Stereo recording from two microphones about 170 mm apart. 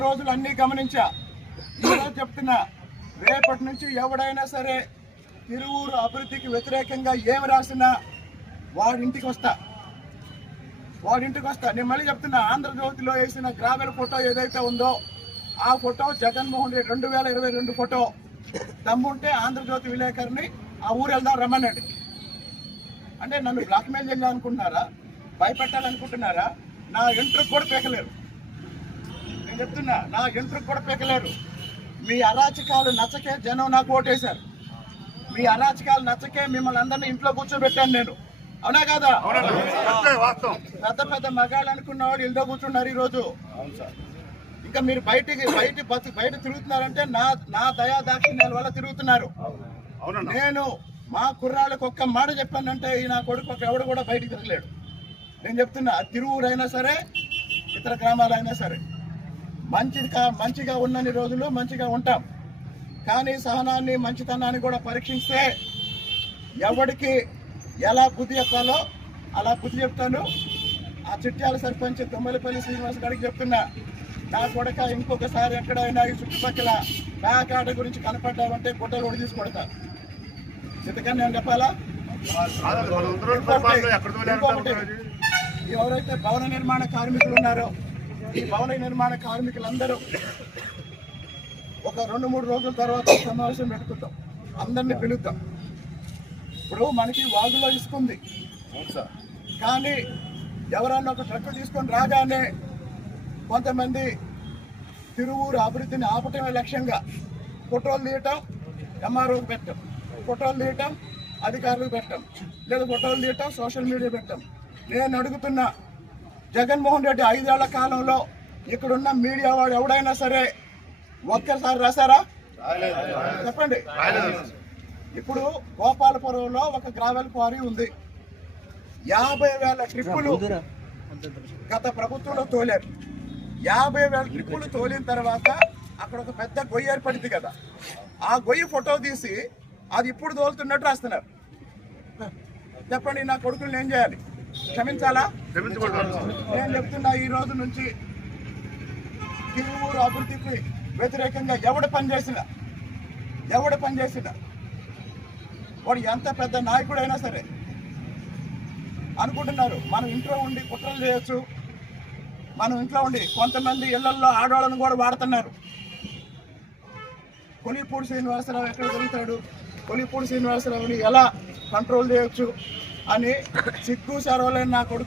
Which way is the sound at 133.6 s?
5° left (ahead or behind).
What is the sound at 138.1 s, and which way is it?
A man's voice, centre (ahead or behind).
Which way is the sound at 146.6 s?
40° left (ahead or behind).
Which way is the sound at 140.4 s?
5° left (ahead or behind).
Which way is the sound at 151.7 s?
25° left (ahead or behind).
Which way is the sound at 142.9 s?
5° left (ahead or behind).